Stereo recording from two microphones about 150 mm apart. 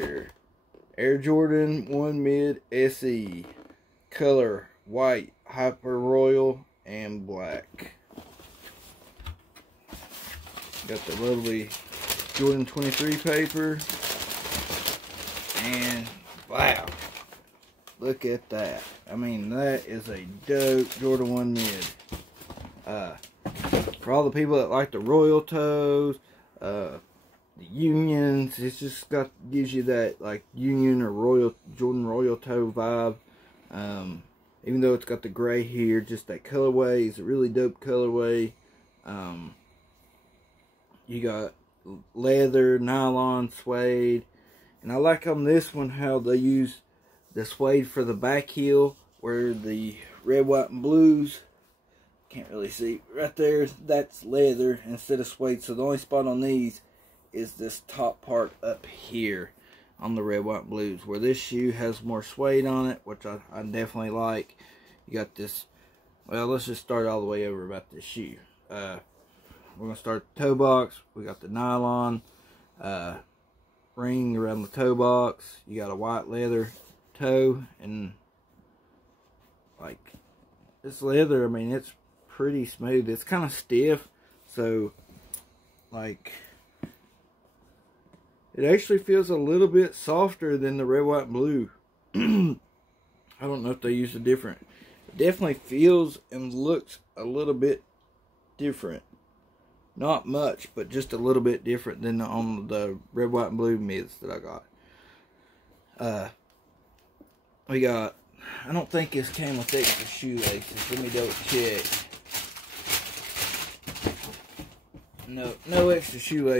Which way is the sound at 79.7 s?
15° left (ahead or behind).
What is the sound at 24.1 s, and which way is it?
Speech, 10° left (ahead or behind).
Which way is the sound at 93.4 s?
10° left (ahead or behind).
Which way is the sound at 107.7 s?
5° right (ahead or behind).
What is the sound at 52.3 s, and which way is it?
Speech, 15° right (ahead or behind).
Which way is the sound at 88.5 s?
10° left (ahead or behind).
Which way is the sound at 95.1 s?
Centre (ahead or behind).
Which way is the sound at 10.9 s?
10° left (ahead or behind).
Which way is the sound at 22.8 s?
15° left (ahead or behind).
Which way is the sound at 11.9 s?
20° left (ahead or behind).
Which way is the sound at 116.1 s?
15° left (ahead or behind).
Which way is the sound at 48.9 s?
5° right (ahead or behind).